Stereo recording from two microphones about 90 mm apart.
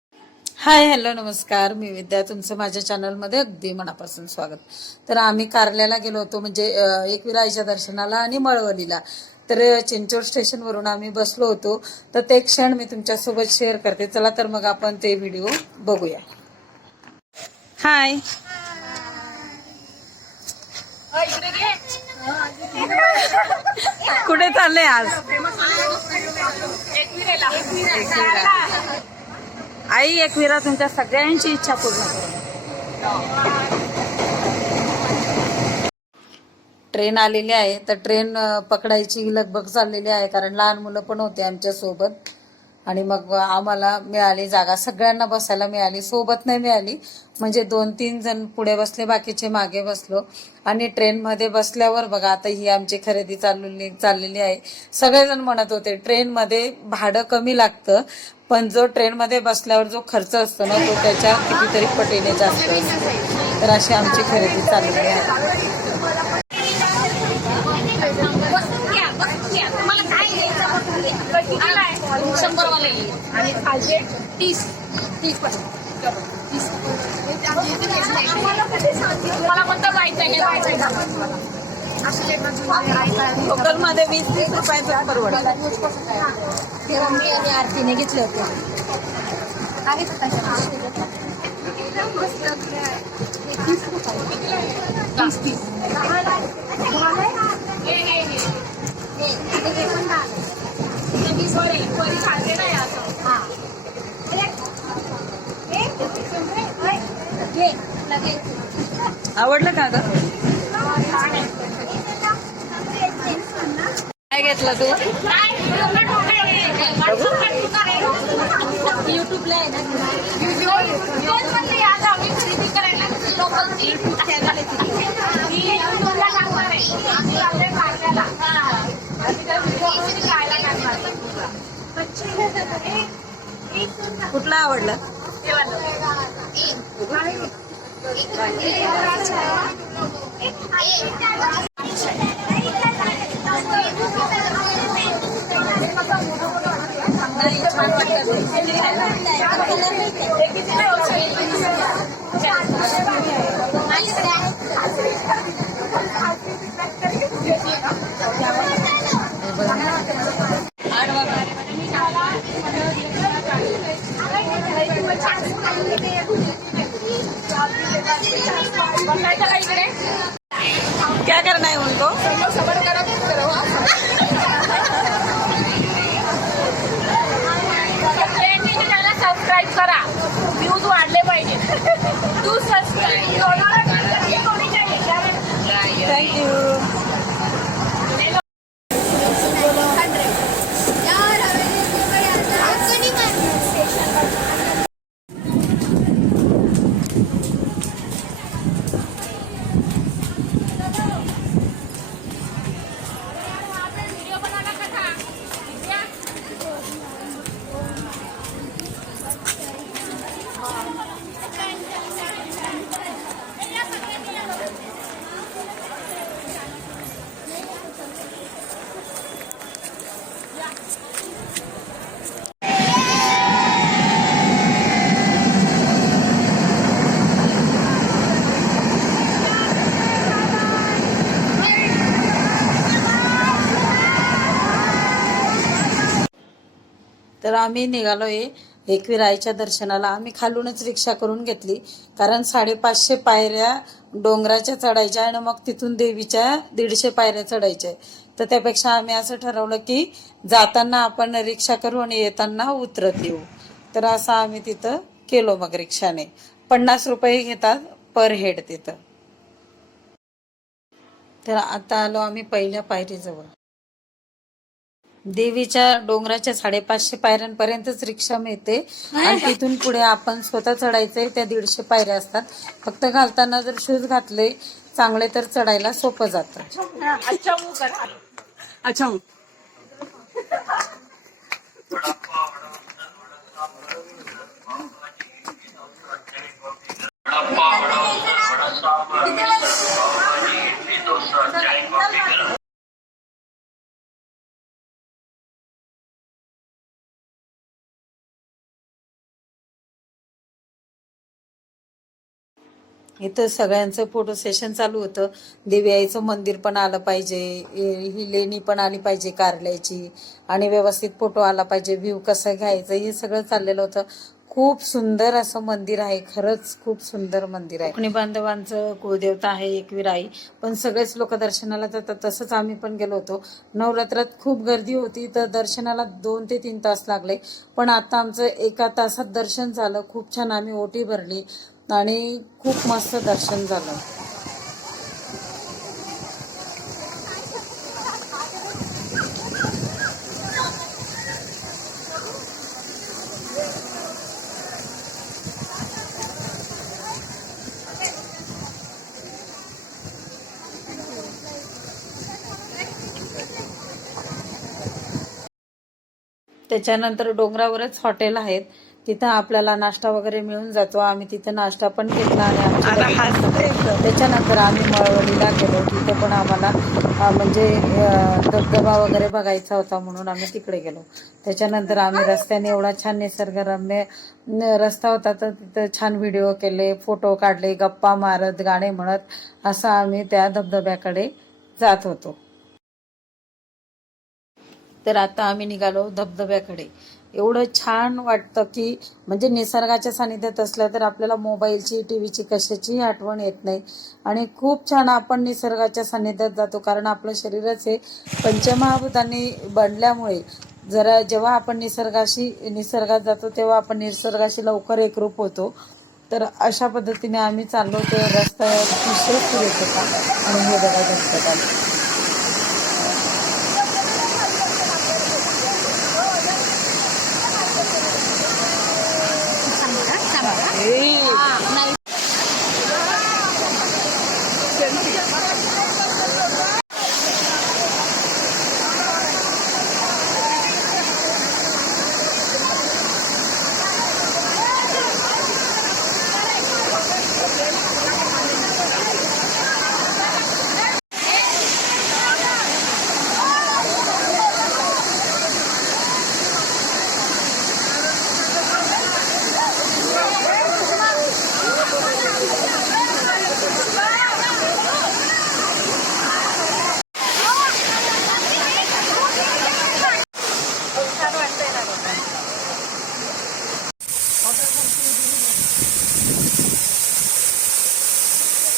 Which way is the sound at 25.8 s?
30° left (ahead or behind).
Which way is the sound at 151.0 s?
35° left (ahead or behind).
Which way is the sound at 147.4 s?
35° left (ahead or behind).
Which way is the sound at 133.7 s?
30° right (ahead or behind).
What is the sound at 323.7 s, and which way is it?
Speech, 35° left (ahead or behind).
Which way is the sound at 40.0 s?
40° right (ahead or behind).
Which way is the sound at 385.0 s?
Centre (ahead or behind).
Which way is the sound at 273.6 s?
25° right (ahead or behind).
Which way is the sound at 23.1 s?
5° left (ahead or behind).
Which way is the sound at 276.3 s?
35° right (ahead or behind).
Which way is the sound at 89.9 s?
35° right (ahead or behind).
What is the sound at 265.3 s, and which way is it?
A woman's voice, 5° right (ahead or behind).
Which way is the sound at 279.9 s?
30° left (ahead or behind).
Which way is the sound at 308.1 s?
45° right (ahead or behind).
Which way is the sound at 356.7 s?
15° right (ahead or behind).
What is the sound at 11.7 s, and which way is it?
A woman's voice, 35° right (ahead or behind).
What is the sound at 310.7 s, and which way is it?
Speech, 40° right (ahead or behind).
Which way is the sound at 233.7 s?
30° left (ahead or behind).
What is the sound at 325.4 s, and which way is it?
A woman's voice, 40° left (ahead or behind).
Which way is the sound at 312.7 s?
45° left (ahead or behind).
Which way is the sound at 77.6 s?
35° right (ahead or behind).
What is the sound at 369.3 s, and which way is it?
A woman's voice, 15° right (ahead or behind).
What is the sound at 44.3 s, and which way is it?
A woman's voice, 35° right (ahead or behind).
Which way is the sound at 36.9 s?
Centre (ahead or behind).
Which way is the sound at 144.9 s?
35° left (ahead or behind).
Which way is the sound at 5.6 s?
40° right (ahead or behind).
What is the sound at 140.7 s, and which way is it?
Children playing, 35° right (ahead or behind).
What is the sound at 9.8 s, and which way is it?
A woman's voice, 35° right (ahead or behind).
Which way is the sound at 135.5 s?
30° right (ahead or behind).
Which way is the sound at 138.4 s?
30° right (ahead or behind).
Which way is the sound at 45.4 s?
35° right (ahead or behind).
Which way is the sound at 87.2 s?
35° right (ahead or behind).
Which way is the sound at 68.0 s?
30° right (ahead or behind).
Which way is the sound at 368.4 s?
45° left (ahead or behind).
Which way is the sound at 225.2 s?
30° left (ahead or behind).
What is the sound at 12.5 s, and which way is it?
A woman's voice, 30° left (ahead or behind).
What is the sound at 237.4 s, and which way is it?
Speech, centre (ahead or behind).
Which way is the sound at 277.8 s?
35° left (ahead or behind).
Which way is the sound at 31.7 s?
30° left (ahead or behind).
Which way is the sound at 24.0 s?
30° left (ahead or behind).